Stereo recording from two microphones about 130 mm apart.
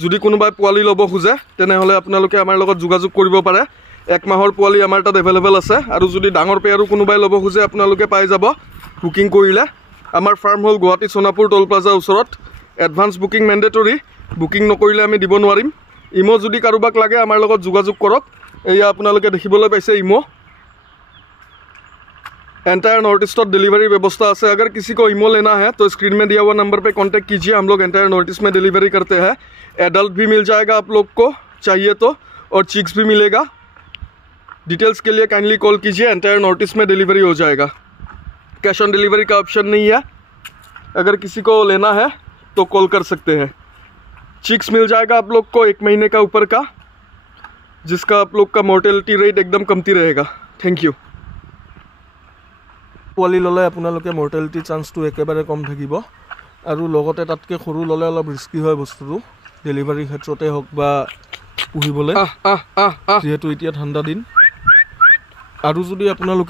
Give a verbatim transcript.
যদি কোনোবাই পোৱালি ল'ব খোজে তেনেহ'লে আপোনালোকে আমাৰ লগত যোগাযোগ কৰিব পাৰে এক মাহৰ পোৱালি আমাৰ তাত এভেইলেবল আছে আৰু যদি ডাঙৰ পেয়াৰো কোনোবাই ল'ব খোজে আপোনালোকে পাই যাব বুকিং কৰিলে আমাৰ ফাৰ্ম হ'ল গুৱাহাটী সোণাপুৰ টোল প্লাজাৰ ওচৰত এডভান্স বুকিং মেণ্ডেটৰী বুকিং নকৰিলে আমি দিব নোৱাৰিম ইমো যদি কাৰোবাক লাগে আমাৰ লগত যোগাযোগ কৰক এয়া আপোনালোকে দেখিবলৈ পাইছে imo entire north east delivery व्यवस्था है अगर किसी को इमो लेना है तो स्क्रीन में दिया हुआ नंबर पे कांटेक्ट कीजिए हम लोग एंटायर नॉर्थ ईस्ट में डिलीवरी करते हैं एडल्ट भी मिल जाएगा आप लोग को चाहिए तो और चिक्स भी मिलेगा डिटेल्स के लिए काइंडली कॉल कीजिए एंटायर नॉर्थ ईस्ट में डिलीवरी हो जाएगा कैश ऑन डिलीवरी का ऑप्शन नहीं है अगर किसी को लेना है तो कॉल कर सकते हैं चिक्स मिल जाएगा आप लोग को एक महीने का ऊपर का जिसका आप लोग का मोर्टेलिटी रेट एकदम कमती रहेगा थैंक यू পোৱালি ল'লে আপোনালোকে মৰ্টেলিটি চান্সটো একেবাৰে কম থাকিব আৰু লগতে তাতকৈ সৰু ল'লে অলপ ৰিস্কি হয় বস্তুটো ডেলিভাৰী ক্ষেত্ৰতে হওক বা পুহিবলৈ যিহেতু এতিয়া ঠাণ্ডা দিন আৰু যদি আপোনালোকে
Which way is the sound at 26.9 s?
35° left (ahead or behind).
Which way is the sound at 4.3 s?
40° left (ahead or behind).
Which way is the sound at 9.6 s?
30° left (ahead or behind).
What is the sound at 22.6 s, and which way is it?
Speech, 35° left (ahead or behind).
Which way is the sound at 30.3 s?
35° left (ahead or behind).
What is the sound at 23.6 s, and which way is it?
A man's voice, 55° left (ahead or behind).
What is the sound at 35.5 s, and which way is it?
Speech, 65° left (ahead or behind).